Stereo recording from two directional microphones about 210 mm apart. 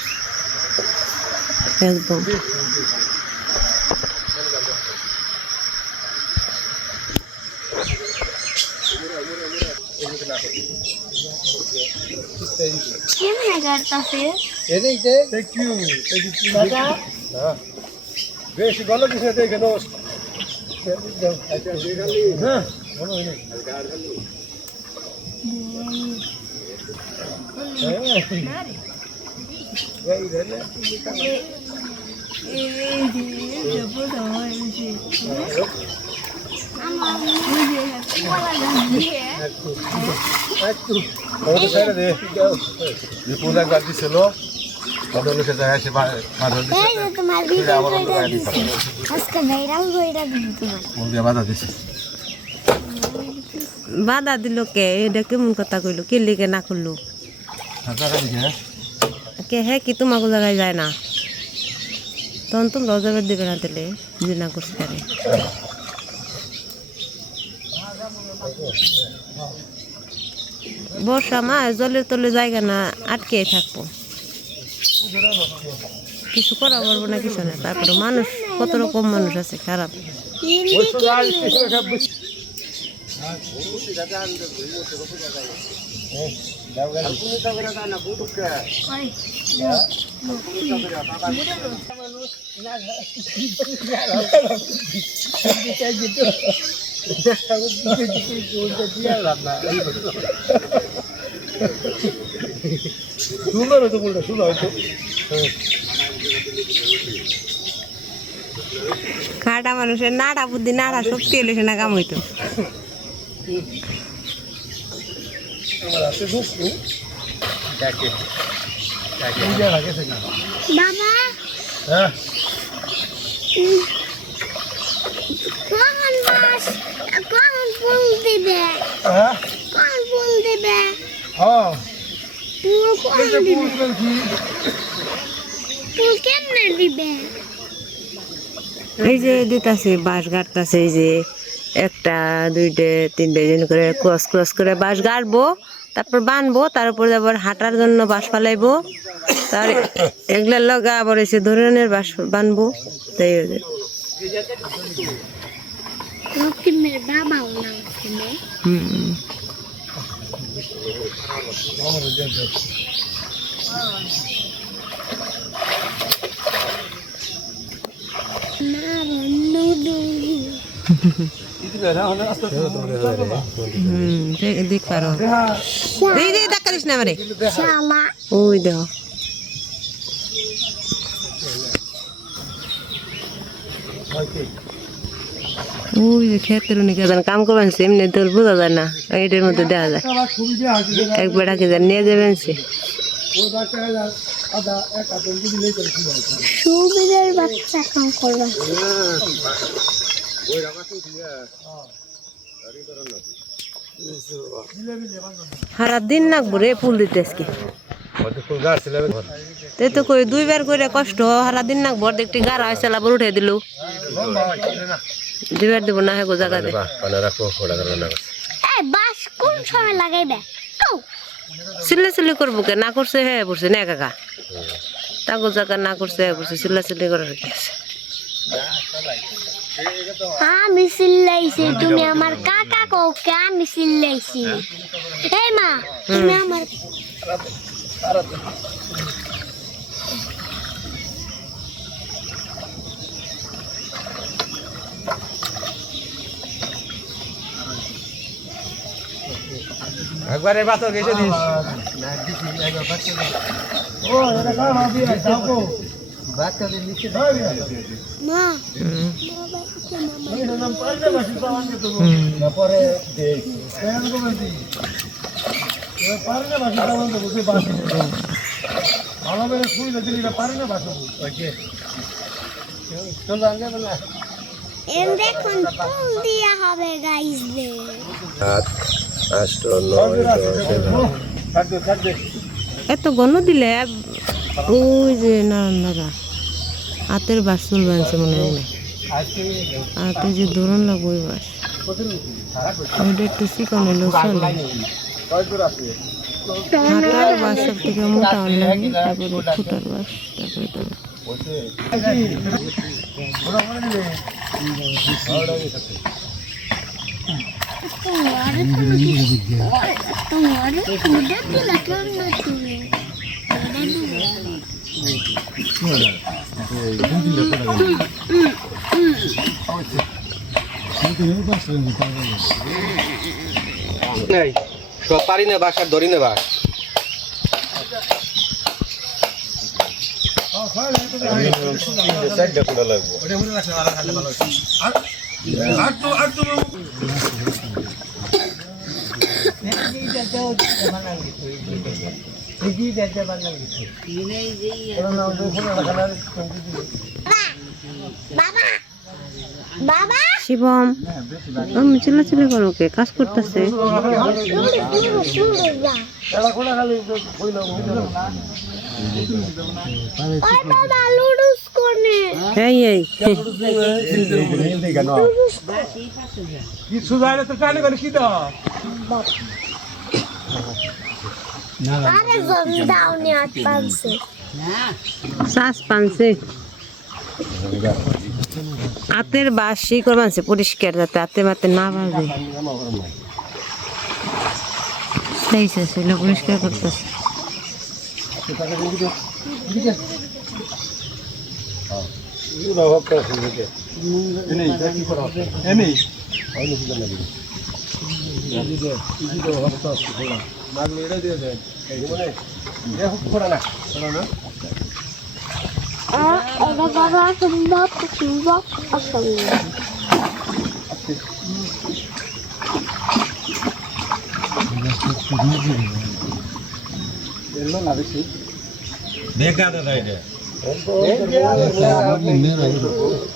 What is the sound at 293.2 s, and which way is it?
Speech, centre (ahead or behind).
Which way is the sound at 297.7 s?
15° right (ahead or behind).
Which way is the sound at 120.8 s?
45° right (ahead or behind).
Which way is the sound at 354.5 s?
35° right (ahead or behind).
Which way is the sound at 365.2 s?
35° right (ahead or behind).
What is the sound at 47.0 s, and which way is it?
Speech, 15° right (ahead or behind).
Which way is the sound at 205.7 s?
Centre (ahead or behind).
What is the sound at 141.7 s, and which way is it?
Speech, 5° right (ahead or behind).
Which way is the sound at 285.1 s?
5° right (ahead or behind).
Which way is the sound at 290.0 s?
Centre (ahead or behind).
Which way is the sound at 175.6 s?
25° right (ahead or behind).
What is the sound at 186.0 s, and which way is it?
Speech, centre (ahead or behind).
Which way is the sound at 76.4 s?
Centre (ahead or behind).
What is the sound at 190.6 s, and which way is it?
Speech, 10° left (ahead or behind).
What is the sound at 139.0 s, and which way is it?
Speech, centre (ahead or behind).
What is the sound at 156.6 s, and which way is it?
Speech, 45° right (ahead or behind).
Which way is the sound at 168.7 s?
35° right (ahead or behind).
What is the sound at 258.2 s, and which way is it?
A child's voice, 25° right (ahead or behind).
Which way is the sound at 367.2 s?
10° right (ahead or behind).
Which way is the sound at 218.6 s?
25° right (ahead or behind).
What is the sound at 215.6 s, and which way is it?
Speech, 5° left (ahead or behind).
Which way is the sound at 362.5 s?
5° right (ahead or behind).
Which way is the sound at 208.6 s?
5° right (ahead or behind).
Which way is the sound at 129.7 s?
45° right (ahead or behind).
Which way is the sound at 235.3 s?
20° right (ahead or behind).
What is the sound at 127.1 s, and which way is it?
A child's voice, 40° right (ahead or behind).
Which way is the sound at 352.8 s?
5° right (ahead or behind).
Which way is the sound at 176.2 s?
Centre (ahead or behind).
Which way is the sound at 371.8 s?
35° right (ahead or behind).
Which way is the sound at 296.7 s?
35° right (ahead or behind).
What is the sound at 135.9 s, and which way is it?
A child's voice, 45° right (ahead or behind).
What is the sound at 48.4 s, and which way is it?
Speech, 5° left (ahead or behind).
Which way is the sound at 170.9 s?
5° right (ahead or behind).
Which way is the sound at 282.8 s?
Centre (ahead or behind).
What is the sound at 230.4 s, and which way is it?
Speech, 25° right (ahead or behind).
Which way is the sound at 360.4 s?
35° right (ahead or behind).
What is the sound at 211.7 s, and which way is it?
Speech, centre (ahead or behind).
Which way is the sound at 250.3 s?
5° left (ahead or behind).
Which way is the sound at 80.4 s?
25° right (ahead or behind).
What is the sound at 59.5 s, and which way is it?
Speech, 5° left (ahead or behind).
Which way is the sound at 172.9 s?
10° right (ahead or behind).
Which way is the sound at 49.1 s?
15° right (ahead or behind).